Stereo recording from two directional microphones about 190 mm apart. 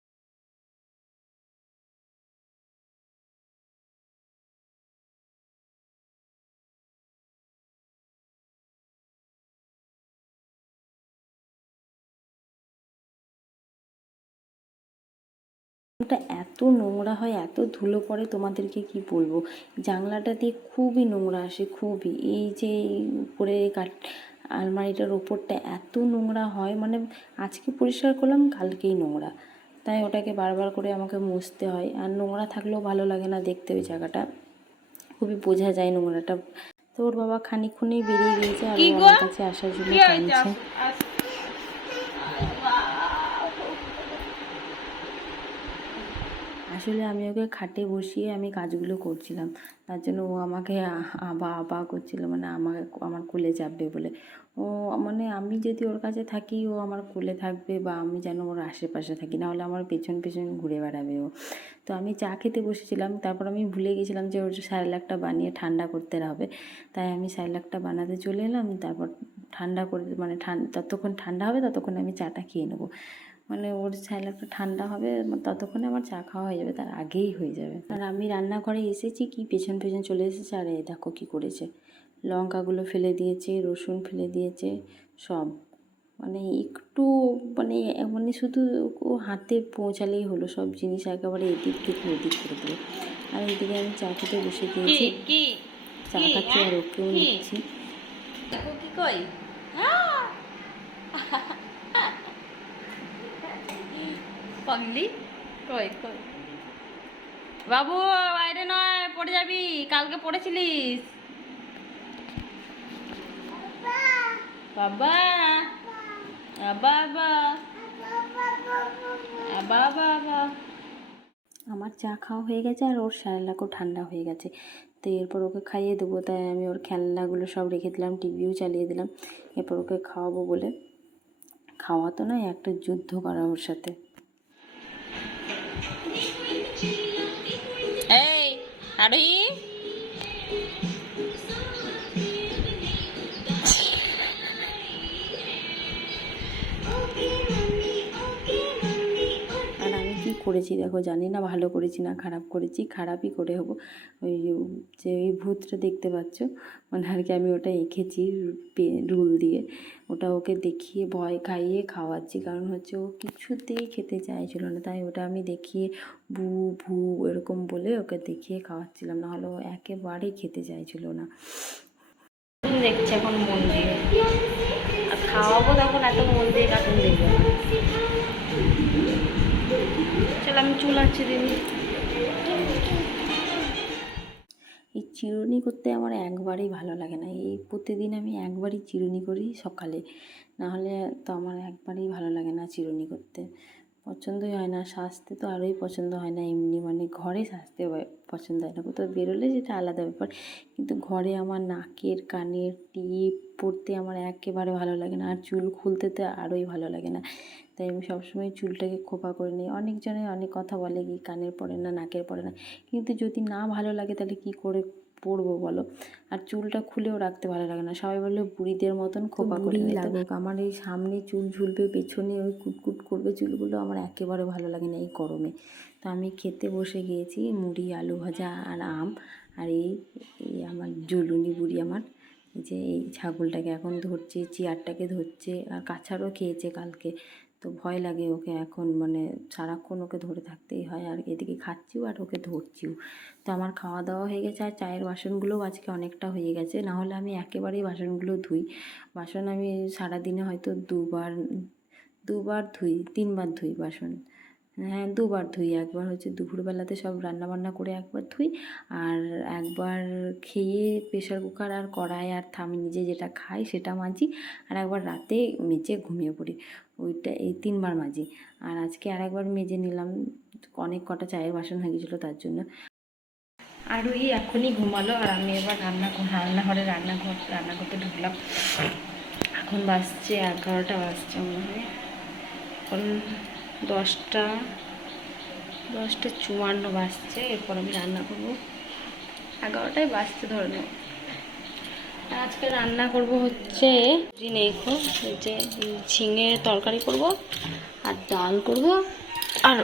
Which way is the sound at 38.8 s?
30° left (ahead or behind).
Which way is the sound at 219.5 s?
15° right (ahead or behind).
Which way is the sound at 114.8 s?
35° left (ahead or behind).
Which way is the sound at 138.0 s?
20° left (ahead or behind).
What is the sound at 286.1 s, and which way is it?
Speech, 15° left (ahead or behind).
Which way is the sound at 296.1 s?
Centre (ahead or behind).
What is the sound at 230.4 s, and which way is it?
Speech, 15° right (ahead or behind).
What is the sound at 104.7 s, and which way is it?
A woman's voice, 25° left (ahead or behind).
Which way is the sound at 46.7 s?
10° right (ahead or behind).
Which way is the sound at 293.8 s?
25° left (ahead or behind).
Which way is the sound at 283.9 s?
5° left (ahead or behind).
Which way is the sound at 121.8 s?
15° right (ahead or behind).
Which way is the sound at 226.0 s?
5° right (ahead or behind).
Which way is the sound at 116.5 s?
35° left (ahead or behind).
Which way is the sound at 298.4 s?
Centre (ahead or behind).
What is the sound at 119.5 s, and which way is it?
Music, 40° left (ahead or behind).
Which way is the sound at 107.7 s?
Centre (ahead or behind).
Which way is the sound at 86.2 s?
5° right (ahead or behind).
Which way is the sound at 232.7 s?
5° right (ahead or behind).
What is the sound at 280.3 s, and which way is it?
Speech, 5° left (ahead or behind).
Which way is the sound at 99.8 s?
25° left (ahead or behind).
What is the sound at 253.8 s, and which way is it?
Speech, centre (ahead or behind).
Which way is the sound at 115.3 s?
30° left (ahead or behind).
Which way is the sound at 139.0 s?
20° left (ahead or behind).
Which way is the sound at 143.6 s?
25° left (ahead or behind).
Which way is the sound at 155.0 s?
5° right (ahead or behind).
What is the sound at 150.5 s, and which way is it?
Speech, centre (ahead or behind).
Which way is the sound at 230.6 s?
5° right (ahead or behind).